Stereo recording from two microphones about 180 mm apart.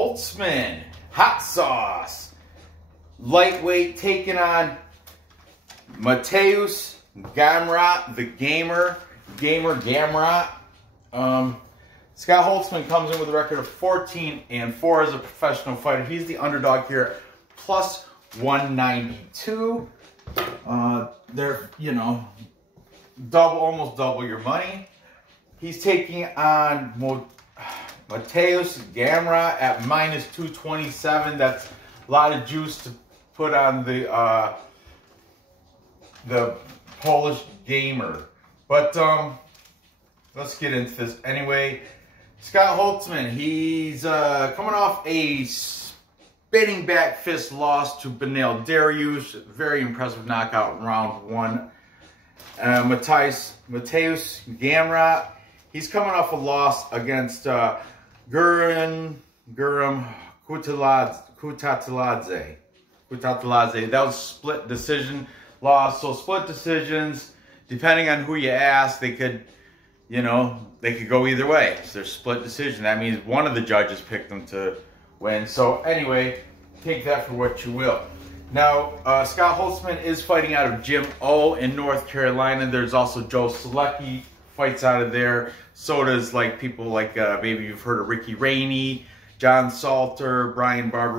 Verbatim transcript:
Holtzman hot sauce. Lightweight taking on Mateusz Gamrot, the gamer. Gamer Gamrot. Um, Scott Holtzman comes in with a record of fourteen and four as a professional fighter. He's the underdog here, plus one ninety-two. Uh, they're, you know, double, almost double your money. He's taking on Mo Mateusz Gamrot at minus two twenty-seven. That's a lot of juice to put on the uh, the Polish gamer. But um, let's get into this anyway. Scott Holtzman, he's uh, coming off a spinning back fist loss to Beneil Dariush. Very impressive knockout round one. Uh, Mateusz Gamrot, he's coming off a loss against uh, Guram Guram Kutateladze. Kutateladze. That was split decision loss. So split decisions, depending on who you ask, they could, you know, they could go either way. It's their split decision. That means one of the judges picked them to win. So anyway, take that for what you will. Now, uh, Scott Holtzman is fighting out of Gym O in North Carolina. There's also Joe Selecki fights out of there. So does like people like uh, maybe you've heard of Ricky Rainey, John Salter, Brian Barber.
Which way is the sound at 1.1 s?
15° left (ahead or behind).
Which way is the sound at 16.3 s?
15° left (ahead or behind).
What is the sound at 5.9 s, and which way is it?
Speech, centre (ahead or behind).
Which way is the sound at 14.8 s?
Centre (ahead or behind).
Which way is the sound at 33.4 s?
10° left (ahead or behind).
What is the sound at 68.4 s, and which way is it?
Speech, centre (ahead or behind).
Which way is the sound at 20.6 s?
35° right (ahead or behind).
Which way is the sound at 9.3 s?
20° left (ahead or behind).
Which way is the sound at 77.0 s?
10° left (ahead or behind).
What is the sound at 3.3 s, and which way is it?
Speech, 10° left (ahead or behind).